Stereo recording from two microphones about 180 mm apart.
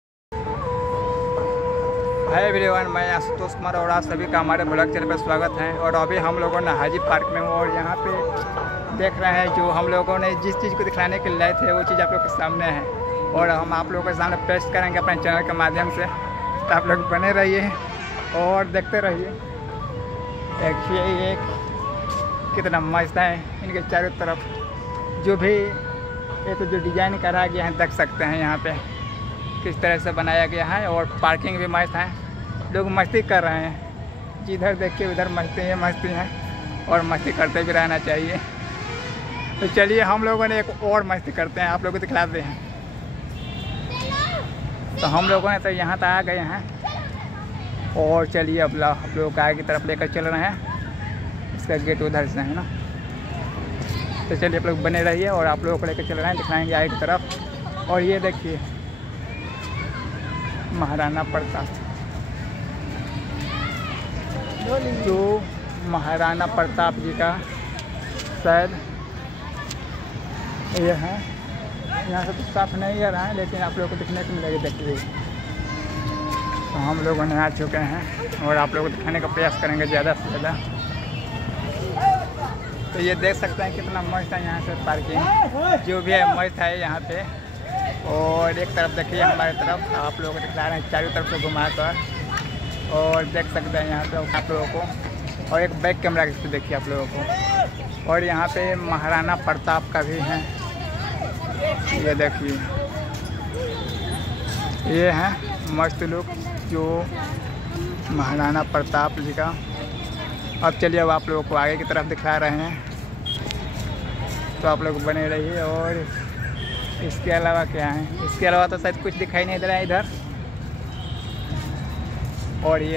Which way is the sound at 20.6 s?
Centre (ahead or behind).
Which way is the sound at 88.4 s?
5° left (ahead or behind).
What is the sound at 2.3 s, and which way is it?
Speech, 5° right (ahead or behind).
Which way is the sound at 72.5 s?
20° right (ahead or behind).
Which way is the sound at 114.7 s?
Centre (ahead or behind).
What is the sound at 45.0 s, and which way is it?
Speech, 5° left (ahead or behind).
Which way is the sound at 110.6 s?
Centre (ahead or behind).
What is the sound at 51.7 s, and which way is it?
Speech, 20° right (ahead or behind).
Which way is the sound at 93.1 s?
10° left (ahead or behind).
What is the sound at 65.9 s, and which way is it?
Speech, 5° left (ahead or behind).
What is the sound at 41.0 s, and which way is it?
Speech, centre (ahead or behind).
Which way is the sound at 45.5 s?
10° right (ahead or behind).